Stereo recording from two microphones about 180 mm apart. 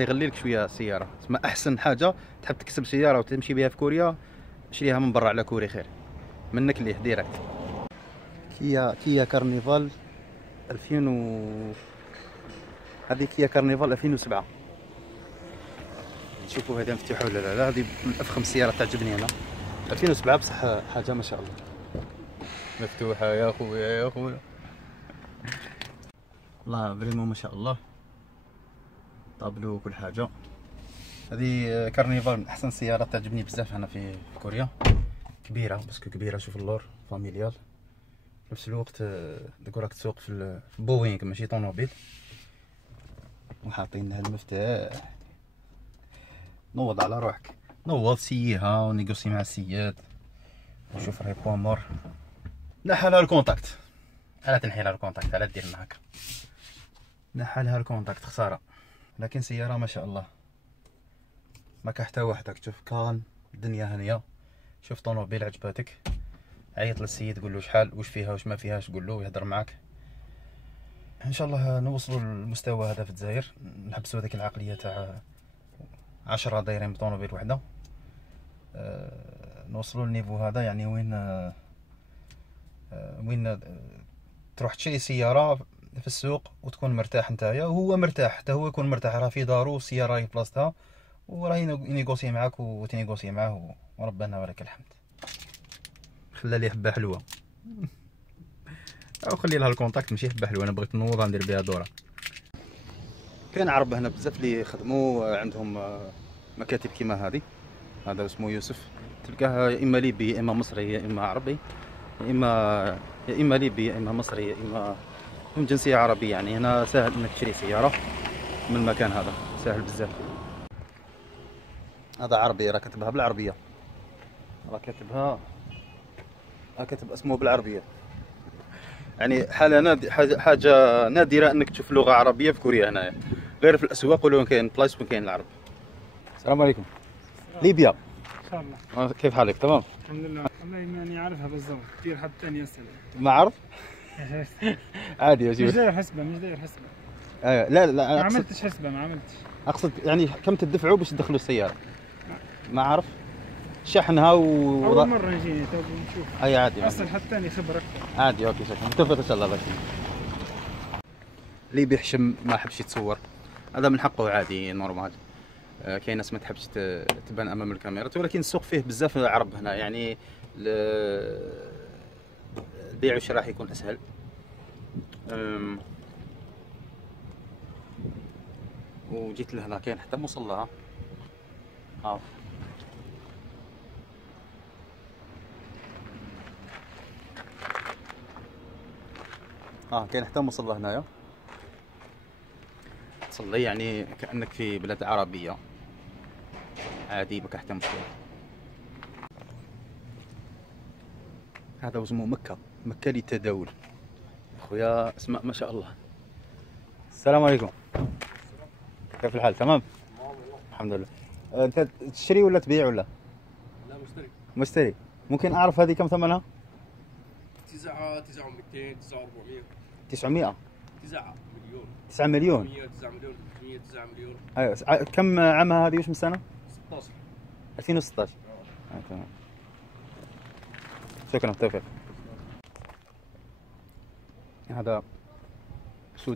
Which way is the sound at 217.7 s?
50° left (ahead or behind).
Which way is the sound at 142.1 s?
60° right (ahead or behind).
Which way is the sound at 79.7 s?
10° left (ahead or behind).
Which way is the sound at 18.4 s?
Centre (ahead or behind).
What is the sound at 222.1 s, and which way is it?
Speech, 15° left (ahead or behind).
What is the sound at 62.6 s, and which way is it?
Speech, 15° right (ahead or behind).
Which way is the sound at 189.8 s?
15° right (ahead or behind).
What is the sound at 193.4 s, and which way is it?
Speech, centre (ahead or behind).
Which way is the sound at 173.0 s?
Centre (ahead or behind).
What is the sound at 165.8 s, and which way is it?
Speech, centre (ahead or behind).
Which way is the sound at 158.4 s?
40° right (ahead or behind).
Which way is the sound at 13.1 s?
15° right (ahead or behind).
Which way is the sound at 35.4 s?
10° left (ahead or behind).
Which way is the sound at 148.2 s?
55° right (ahead or behind).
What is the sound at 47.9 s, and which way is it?
Speech, centre (ahead or behind).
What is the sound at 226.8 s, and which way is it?
Speech, 55° left (ahead or behind).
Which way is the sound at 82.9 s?
5° left (ahead or behind).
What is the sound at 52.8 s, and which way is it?
Speech, 5° left (ahead or behind).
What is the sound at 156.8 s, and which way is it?
Speech, 55° right (ahead or behind).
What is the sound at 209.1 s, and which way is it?
Speech, 10° left (ahead or behind).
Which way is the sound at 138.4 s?
10° right (ahead or behind).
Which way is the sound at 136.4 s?
15° left (ahead or behind).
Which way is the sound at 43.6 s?
35° right (ahead or behind).